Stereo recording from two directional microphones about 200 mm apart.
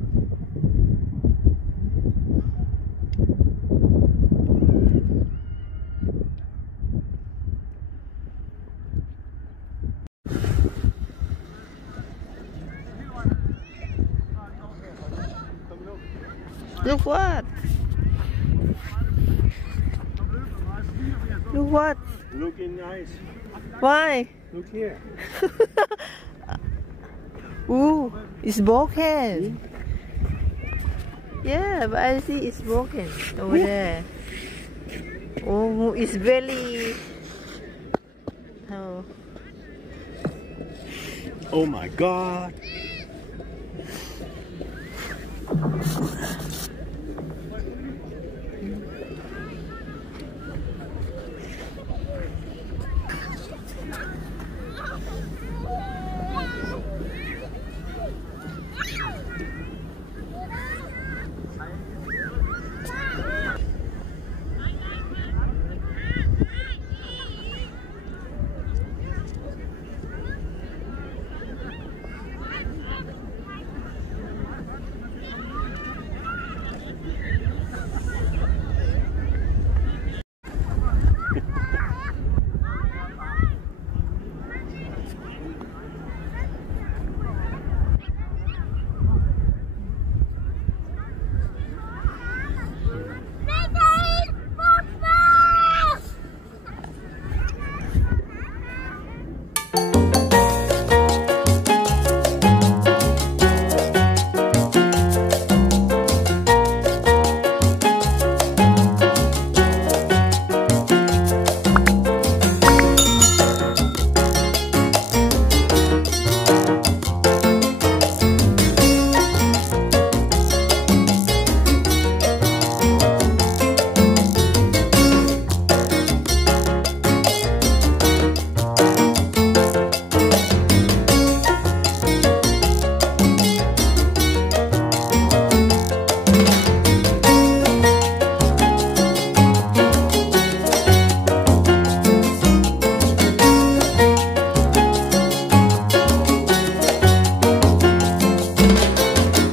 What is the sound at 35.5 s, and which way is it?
Speech, centre (ahead or behind).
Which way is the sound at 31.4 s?
5° right (ahead or behind).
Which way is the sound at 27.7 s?
10° right (ahead or behind).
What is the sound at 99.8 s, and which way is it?
Music, centre (ahead or behind).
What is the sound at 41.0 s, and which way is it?
Speech, 25° right (ahead or behind).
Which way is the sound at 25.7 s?
10° right (ahead or behind).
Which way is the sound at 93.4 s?
5° left (ahead or behind).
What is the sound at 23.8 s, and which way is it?
Speech, 5° right (ahead or behind).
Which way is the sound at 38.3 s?
5° right (ahead or behind).